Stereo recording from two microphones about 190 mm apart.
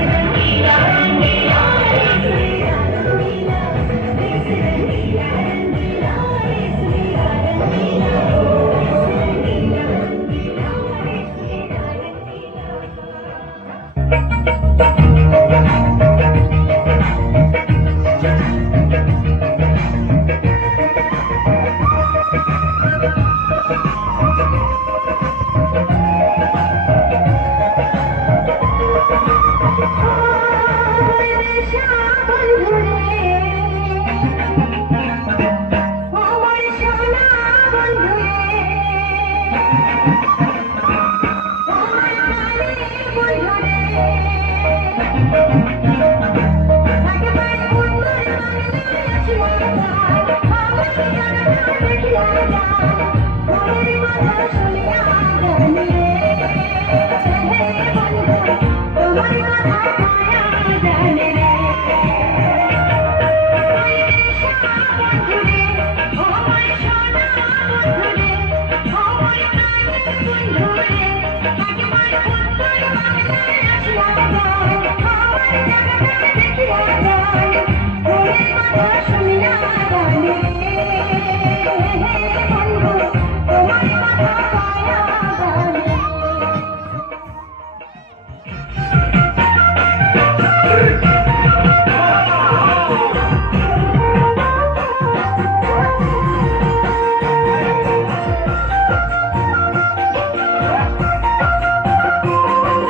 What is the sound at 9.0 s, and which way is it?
Music, 45° right (ahead or behind).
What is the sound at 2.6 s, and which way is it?
Music, 50° right (ahead or behind).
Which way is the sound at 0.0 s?
20° right (ahead or behind).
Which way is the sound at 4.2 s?
35° right (ahead or behind).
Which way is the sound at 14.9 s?
40° right (ahead or behind).